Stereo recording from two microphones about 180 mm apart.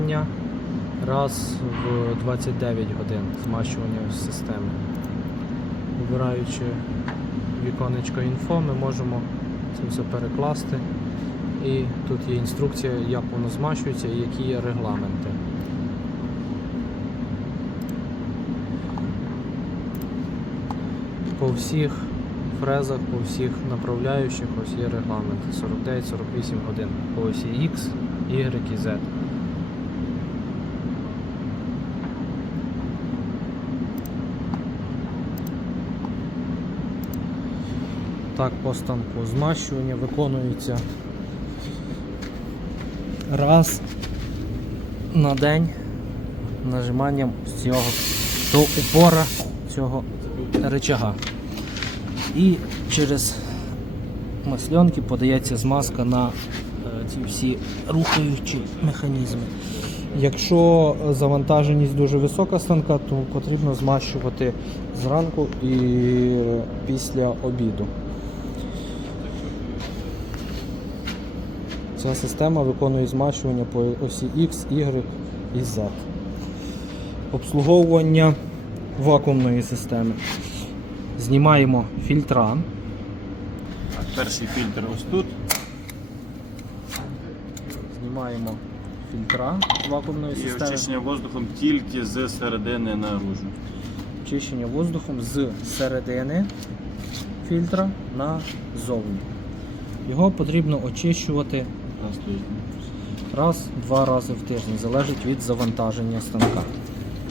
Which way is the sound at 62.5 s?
45° right (ahead or behind).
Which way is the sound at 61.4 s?
35° right (ahead or behind).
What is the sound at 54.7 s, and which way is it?
Speech, 25° right (ahead or behind).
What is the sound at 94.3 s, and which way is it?
A man's voice, 30° right (ahead or behind).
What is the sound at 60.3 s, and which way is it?
Speech, 60° right (ahead or behind).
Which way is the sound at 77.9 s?
40° right (ahead or behind).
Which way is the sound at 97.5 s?
20° right (ahead or behind).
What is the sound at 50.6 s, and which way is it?
Speech, 25° right (ahead or behind).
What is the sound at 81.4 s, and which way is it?
Speech, 40° right (ahead or behind).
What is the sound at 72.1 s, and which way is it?
Speech, 40° right (ahead or behind).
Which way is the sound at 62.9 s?
25° right (ahead or behind).